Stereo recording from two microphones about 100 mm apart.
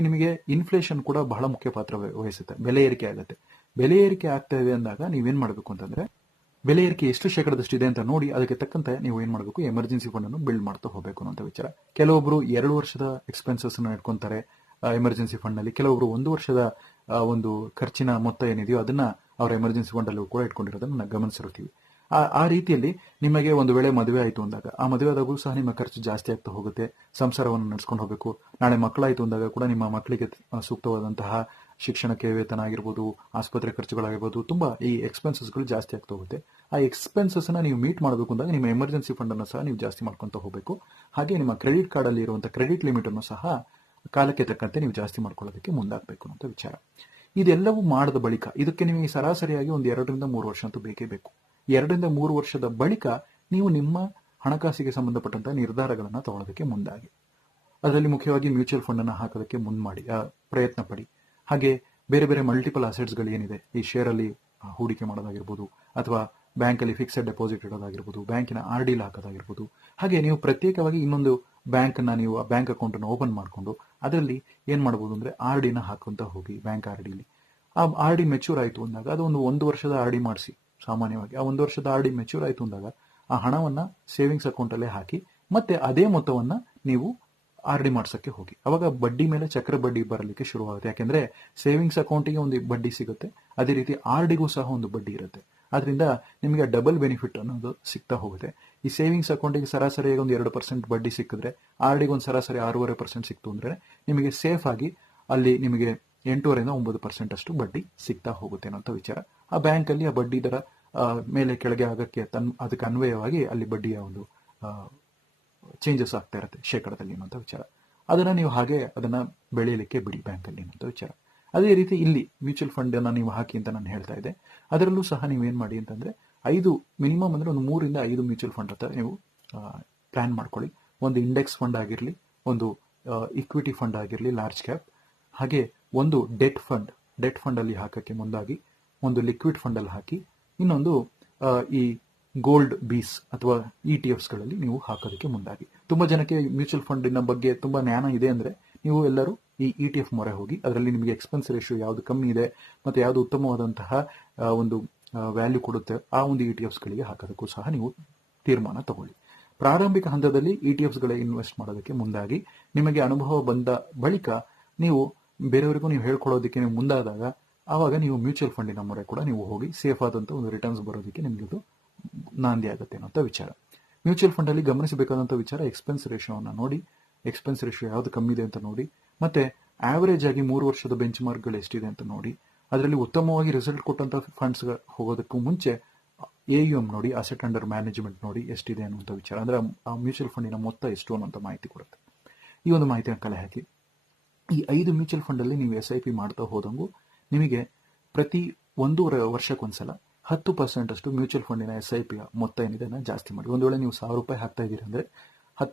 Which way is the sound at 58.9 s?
55° right (ahead or behind).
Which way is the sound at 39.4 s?
20° right (ahead or behind).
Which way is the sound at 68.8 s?
30° right (ahead or behind).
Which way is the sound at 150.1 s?
50° right (ahead or behind).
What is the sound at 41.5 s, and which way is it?
Speech, 50° right (ahead or behind).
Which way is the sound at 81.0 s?
35° right (ahead or behind).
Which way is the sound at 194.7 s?
45° right (ahead or behind).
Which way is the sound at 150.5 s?
30° right (ahead or behind).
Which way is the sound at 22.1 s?
40° right (ahead or behind).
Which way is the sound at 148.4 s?
30° right (ahead or behind).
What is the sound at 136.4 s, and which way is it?
Speech, 45° right (ahead or behind).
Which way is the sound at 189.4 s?
40° right (ahead or behind).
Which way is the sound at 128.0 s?
35° right (ahead or behind).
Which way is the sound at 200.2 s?
30° right (ahead or behind).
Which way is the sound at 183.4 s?
35° right (ahead or behind).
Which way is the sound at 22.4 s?
25° right (ahead or behind).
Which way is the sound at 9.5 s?
20° right (ahead or behind).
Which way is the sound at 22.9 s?
25° right (ahead or behind).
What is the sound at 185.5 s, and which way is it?
Speech, 25° right (ahead or behind).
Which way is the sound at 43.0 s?
30° right (ahead or behind).